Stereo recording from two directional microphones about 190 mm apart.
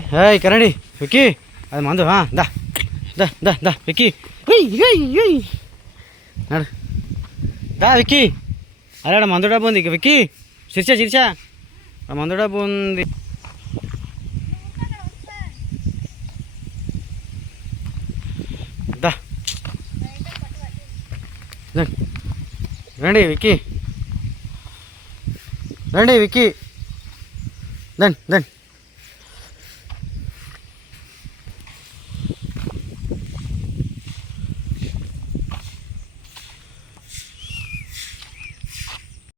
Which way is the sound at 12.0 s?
5° right (ahead or behind).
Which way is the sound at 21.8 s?
25° right (ahead or behind).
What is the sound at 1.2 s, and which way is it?
Speech, 5° right (ahead or behind).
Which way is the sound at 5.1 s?
35° right (ahead or behind).